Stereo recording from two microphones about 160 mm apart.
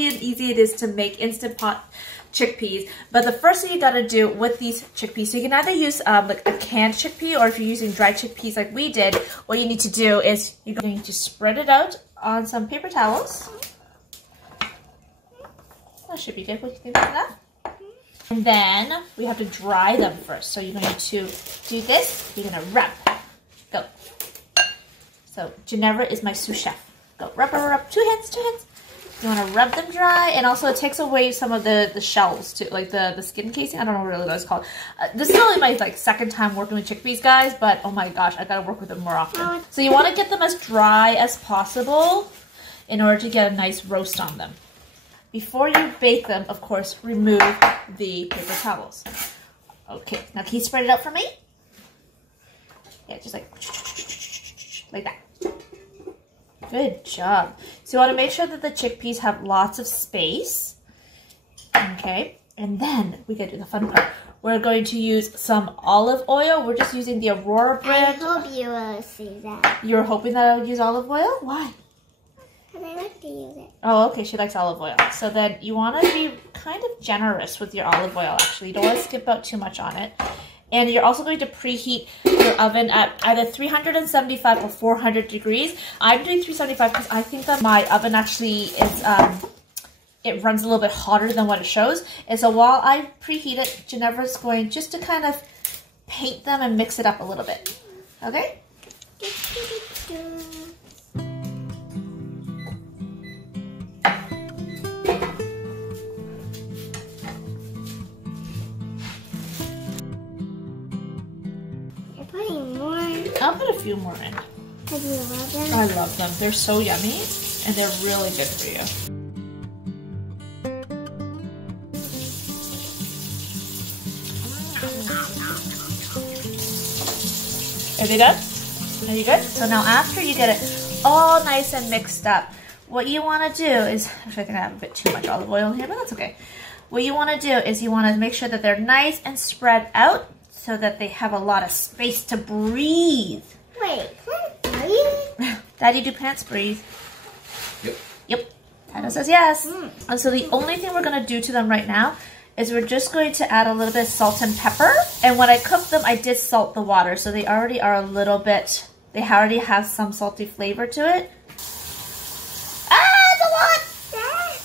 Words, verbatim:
and easy it is to make Instant Pot chickpeas. But the first thing you gotta do with these chickpeas, so you can either use um, like a canned chickpea, or if you're using dried chickpeas like we did, what you need to do is you're going to spread it out on some paper towels. That should be good. What do you think about that? And then we have to dry them first. So you're going to do this. You're going to rub. Go. So Ginevra is my sous chef. Go. Rub, rub, rub. Two hands, two hands. You want to rub them dry, and also it takes away some of the, the shells too, like the, the skin casing. I don't know really what it's called. Uh, this is only my like second time working with chickpeas, guys, but oh my gosh, I gotta work with them more often. So you want to get them as dry as possible in order to get a nice roast on them. Before you bake them, of course, remove the paper towels. Okay, now can you spread it out for me? Yeah, just like, like that. Good job. So you want to make sure that the chickpeas have lots of space. Okay, and then we get to the fun part. We're going to use some olive oil. We're just using the Aurora brand. I hope you will see that. You're hoping that I would use olive oil? Why? Because I like to use it. Oh, okay. She likes olive oil. So then you want to be kind of generous with your olive oil, actually. You don't want to skip out too much on it. And you're also going to preheat your oven at either three hundred seventy-five or four hundred degrees. I'm doing three seventy-five because I think that my oven actually is, um, it runs a little bit hotter than what it shows. And so while I preheat it, Ginevra's going just to kind of paint them and mix it up a little bit. Okay? I'll put a few more in. Do you love them? I love them. They're so yummy, and they're really good for you. Are they done? Are you good? So now after you get it all nice and mixed up, what you want to do is, actually I think I have a bit too much olive oil in here, but that's okay. What you want to do is you want to make sure that they're nice and spread out, so that they have a lot of space to breathe. Wait, plants breathe? Daddy, do plants breathe? Yep. Yep. Tana says yes. Mm. And so the only thing we're going to do to them right now is we're just going to add a little bit of salt and pepper. And when I cooked them, I did salt the water. So they already are a little bit, they already have some salty flavor to it. Ah, it's a lot!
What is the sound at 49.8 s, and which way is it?
Speech, 30° left (ahead or behind).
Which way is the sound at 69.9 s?
30° left (ahead or behind).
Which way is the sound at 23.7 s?
25° left (ahead or behind).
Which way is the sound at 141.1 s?
10° left (ahead or behind).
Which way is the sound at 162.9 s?
15° left (ahead or behind).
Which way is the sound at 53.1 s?
25° left (ahead or behind).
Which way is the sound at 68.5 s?
Centre (ahead or behind).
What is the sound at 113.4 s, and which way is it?
Speech, 40° left (ahead or behind).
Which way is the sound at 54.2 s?
20° left (ahead or behind).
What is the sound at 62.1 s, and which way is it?
Speech, 25° left (ahead or behind).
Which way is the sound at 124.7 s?
30° left (ahead or behind).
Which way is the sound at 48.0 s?
30° left (ahead or behind).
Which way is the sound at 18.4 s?
35° left (ahead or behind).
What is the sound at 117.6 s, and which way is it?
Speech, 40° left (ahead or behind).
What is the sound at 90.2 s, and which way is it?
A woman's voice, 25° left (ahead or behind).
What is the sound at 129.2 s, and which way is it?
A woman's voice, 20° left (ahead or behind).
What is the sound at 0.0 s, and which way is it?
Speech, 20° left (ahead or behind).